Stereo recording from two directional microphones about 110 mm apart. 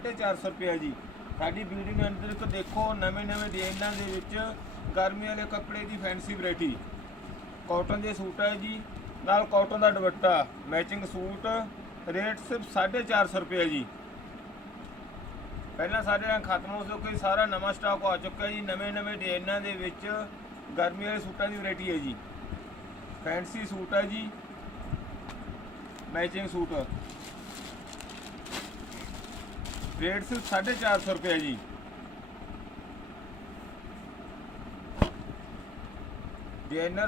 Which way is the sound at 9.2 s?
30° left (ahead or behind).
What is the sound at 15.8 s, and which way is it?
Speech, 20° left (ahead or behind).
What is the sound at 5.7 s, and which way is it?
Speech, 30° left (ahead or behind).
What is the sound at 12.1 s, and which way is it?
A man's voice, 15° left (ahead or behind).